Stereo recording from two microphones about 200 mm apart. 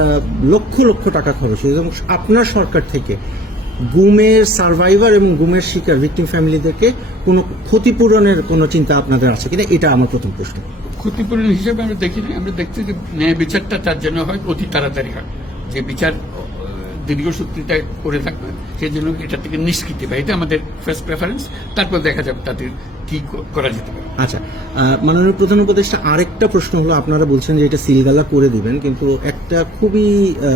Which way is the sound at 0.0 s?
50° right (ahead or behind).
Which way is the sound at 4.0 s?
50° right (ahead or behind).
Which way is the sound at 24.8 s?
55° right (ahead or behind).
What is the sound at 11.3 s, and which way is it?
A man's voice, centre (ahead or behind).